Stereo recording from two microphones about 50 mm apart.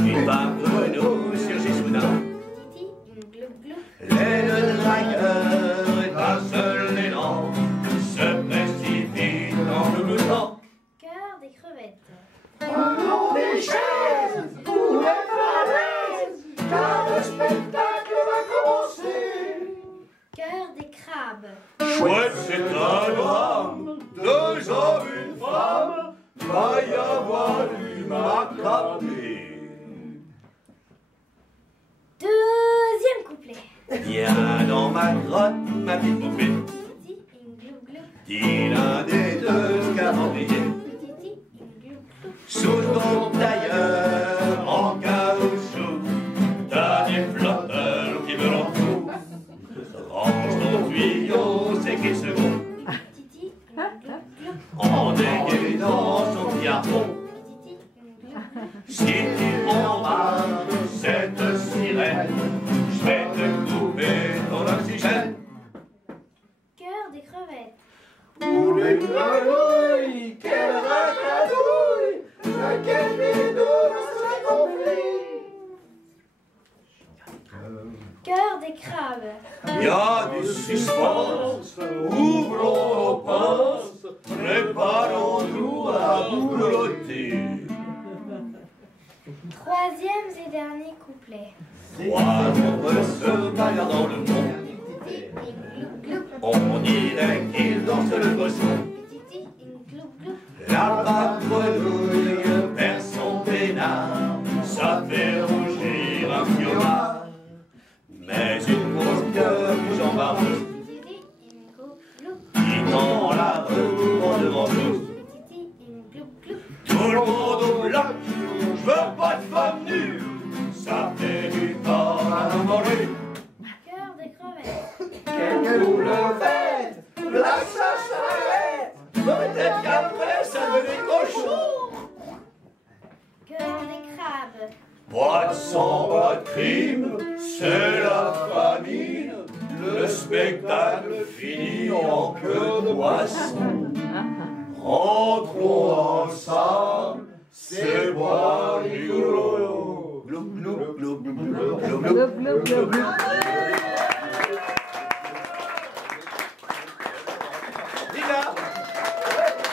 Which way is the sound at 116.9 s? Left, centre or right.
Centre.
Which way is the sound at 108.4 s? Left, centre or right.
Centre.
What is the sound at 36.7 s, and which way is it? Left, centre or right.
Music, centre.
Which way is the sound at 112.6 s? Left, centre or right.
Left.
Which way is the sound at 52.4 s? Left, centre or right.
Left.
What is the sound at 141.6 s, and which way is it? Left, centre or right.
Music, centre.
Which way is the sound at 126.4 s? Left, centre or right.
Centre.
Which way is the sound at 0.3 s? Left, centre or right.
Centre.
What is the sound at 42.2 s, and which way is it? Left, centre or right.
Music, centre.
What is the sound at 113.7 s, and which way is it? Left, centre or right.
Music, centre.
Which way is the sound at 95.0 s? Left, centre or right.
Centre.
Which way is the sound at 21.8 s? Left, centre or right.
Centre.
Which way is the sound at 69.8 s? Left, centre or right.
Left.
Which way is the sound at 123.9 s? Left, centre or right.
Right.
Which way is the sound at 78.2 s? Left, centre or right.
Centre.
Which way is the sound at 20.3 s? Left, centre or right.
Centre.